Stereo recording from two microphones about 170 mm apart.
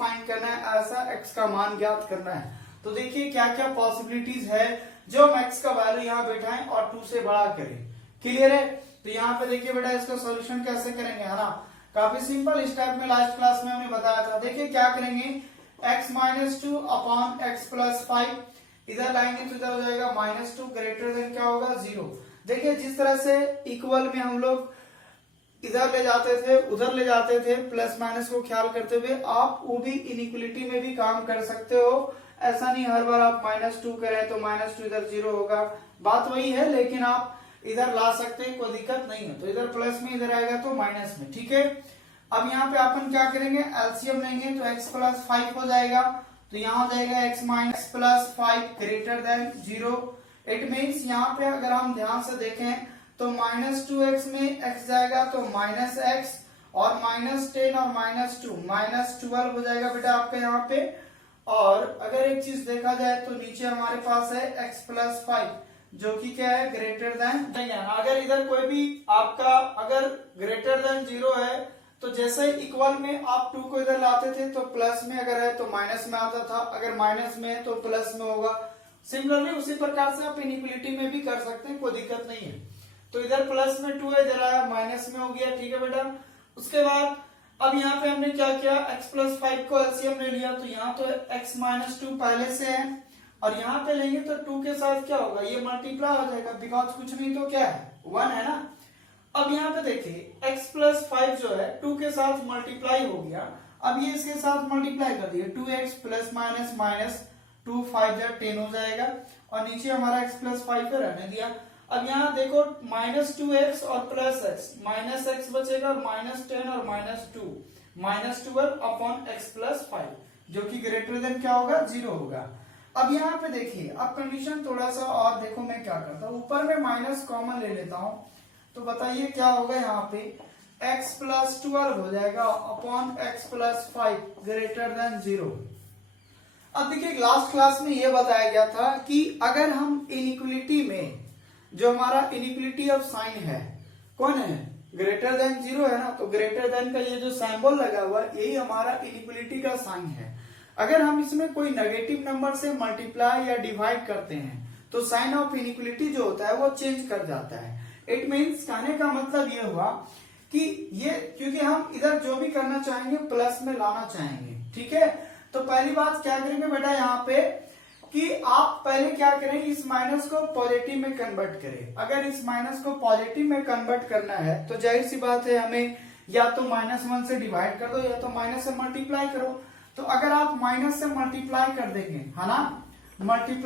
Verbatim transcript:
Find करना है, ऐसा x का मान ज्ञात करना है। तो देखिए क्या क्या पॉसिबिलिटीज है जो हम x का वैल्यू यहाँ बैठाएं और टू से बड़ा करें। क्लियर है? तो यहाँ पे देखिए बेटा इसका सॉल्यूशन कैसे करेंगे, है ना, काफी सिंपल। इस टाइप में लास्ट क्लास में हमने बताया था। देखिए क्या करेंगे, x minus two upon x plus five, इधर लाएंगे तो इधर हो जाएगा माइनस टू, ग्रेटर देन क्या होगा, जीरो। देखिए जिस तरह से इक्वल में हम लोग इधर ले जाते थे उधर ले जाते थे प्लस माइनस को ख्याल करते हुए, आप वो भी इनइक्वलिटी में भी काम कर सकते हो। ऐसा नहीं हर बार आप माइनस टू करें तो माइनस टू इधर जीरो होगा, बात वही है, लेकिन आप इधर ला सकते हैं, कोई दिक्कत नहीं है। तो इधर प्लस में इधर आएगा तो माइनस में, ठीक है। अब यहाँ पे अपन क्या करेंगे, एलसीएम लेंगे तो x प्लस फाइव हो जाएगा, तो यहाँ हो जाएगा x minus plus five greater than zero. It means यहाँ पे अगर हम ध्यान से देखें तो माइनस टू एक्स में x जाएगा तो माइनस एक्स, और माइनस टेन और माइनस टू माइनस ट्वेल्व हो जाएगा बेटा आपका यहाँ पे। और अगर एक चीज देखा जाए तो नीचे हमारे पास है x प्लस फाइव जो कि क्या है, ग्रेटर देन। अगर इधर कोई भी आपका अगर ग्रेटर देन जीरो है तो जैसे इक्वल में आप टू को इधर लाते थे तो प्लस में अगर है तो माइनस में आता था, अगर माइनस में है तो प्लस में होगा। सिमिलरली उसी प्रकार से आप इनइक्वलिटी में भी कर सकते हैं, कोई दिक्कत नहीं है। तो इधर प्लस में टू है, इधर आया माइनस में हो गया, ठीक है बेटा। उसके बाद अब यहाँ पे हमने क्या किया, x प्लस फाइव को एलसीएम ले लिया, तो यहाँ तो x माइनस टू पहले से है, और यहाँ पे लेंगे तो टू के साथ क्या होगा, ये मल्टीप्लाई हो जाएगा, बिकॉज कुछ नहीं तो क्या है, वन है ना। अब यहाँ पे देखिए x प्लस फाइव जो है टू के साथ मल्टीप्लाई हो गया, अब ये इसके साथ मल्टीप्लाई कर दिया, to x plus minus minus two five जा टेन हो जाएगा, और नीचे हमारा x प्लस फाइव पे रहने दिया। अब यहाँ देखो माइनस टू एक्स और प्लस एक्स, माइनस एक्स बचेगा और माइनस टेन और minus two, minus twelve upon x plus five जो कि ग्रेटर देन क्या होगा, जीरो होगा। अब यहाँ पे देखिए अब कंडीशन थोड़ा सा और देखो, मैं क्या करता हूँ, ऊपर में माइनस कॉमन ले लेता हूँ, तो बताइए क्या होगा, यहाँ पे x प्लस ट्वेल्व हो जाएगा upon x plus five greater than zero. अब देखिए लास्ट क्लास में ये बताया गया था कि अगर हम इनइक्वलिटी में जो हमारा इनइक्वलिटी ऑफ साइन है, कौन है, ग्रेटर देन जीरो है ना, तो ग्रेटर देन का ये जो सिंबल लगा हुआ है यही हमारा इनइक्वलिटी का साइन है। अगर हम इसमें कोई नेगेटिव नंबर से मल्टीप्लाई या डिवाइड करते हैं तो साइन ऑफ इनइक्वलिटी जो होता है वो चेंज कर जाता है। इट मीन्स कहने का मतलब ये हुआ कि ये क्योंकि हम इधर जो भी करना चाहेंगे प्लस में लाना चाहेंगे, ठीक है। तो पहली बात क्या करेंगे बेटा यहाँ पे कि आप पहले क्या करें, इस माइनस को पॉजिटिव में कन्वर्ट करें। अगर इस माइनस को पॉजिटिव में कन्वर्ट करना है तो जाहिर सी बात है हमें या तो माइनस वन से डिवाइड कर दो या तो माइनस से मल्टीप्लाई करो। तो अगर आप माइनस से मल्टीप्लाई कर देंगे, है ना, मल्टीप्लाई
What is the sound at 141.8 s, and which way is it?
Speech, 10° right (ahead or behind).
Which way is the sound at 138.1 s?
5° right (ahead or behind).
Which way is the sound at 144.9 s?
20° right (ahead or behind).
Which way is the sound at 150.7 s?
10° right (ahead or behind).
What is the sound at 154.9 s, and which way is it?
Speech, 15° right (ahead or behind).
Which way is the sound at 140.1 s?
15° right (ahead or behind).